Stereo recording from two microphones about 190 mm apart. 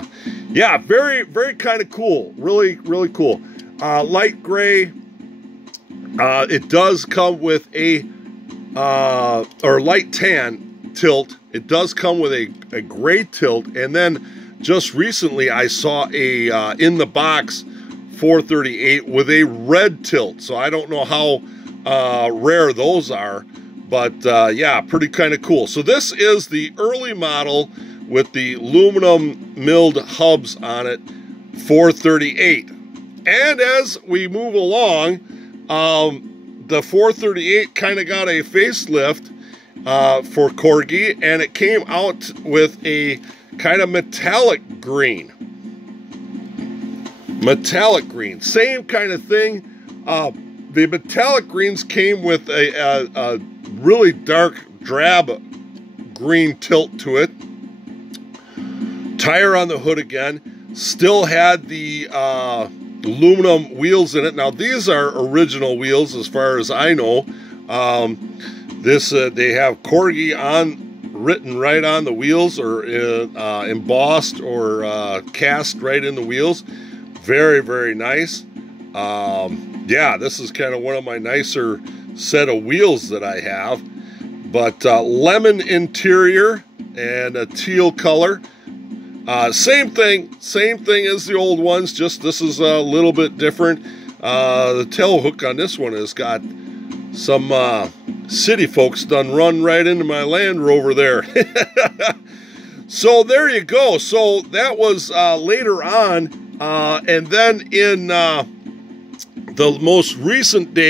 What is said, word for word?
Yeah, very, very kind of cool. Really, really cool. Uh, light gray. Uh, it does come with a, uh, or light tan tilt. It does come with a, a gray tilt. And then just recently I saw a, uh, in the box four thirty-eight with a red tilt. So I don't know how uh, rare those are. But uh, yeah, pretty kind of cool. So this is the early model with the aluminum milled hubs on it, four thirty-eight. And as we move along, um, the four thirty-eight kind of got a facelift uh, for Corgi, and it came out with a kind of metallic green. Metallic green, same kind of thing. Uh, the metallic greens came with a, a, a really dark drab green tilt to it. Tire on the hood again. Still had the uh, aluminum wheels in it. Now these are original wheels as far as I know. Um, this uh, they have Corgi on written right on the wheels, or uh, embossed or uh, cast right in the wheels. Very, very nice. Um, yeah, this is kind of one of my nicer set of wheels that I have. But uh, lemon interior and a teal color. Uh, same thing, same thing as the old ones, just this is a little bit different. Uh, the tail hook on this one has got some uh, city folks done run right into my Land Rover there. So there you go. So that was uh, later on. Uh, and then in uh, the most recent day,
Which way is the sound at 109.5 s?
Centre (ahead or behind).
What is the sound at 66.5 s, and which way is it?
Speech, centre (ahead or behind).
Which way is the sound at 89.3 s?
Centre (ahead or behind).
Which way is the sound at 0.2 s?
5° left (ahead or behind).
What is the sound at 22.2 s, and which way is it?
Speech, centre (ahead or behind).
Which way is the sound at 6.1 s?
10° left (ahead or behind).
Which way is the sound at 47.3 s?
Centre (ahead or behind).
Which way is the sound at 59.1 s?
Centre (ahead or behind).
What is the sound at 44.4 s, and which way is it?
Speech, centre (ahead or behind).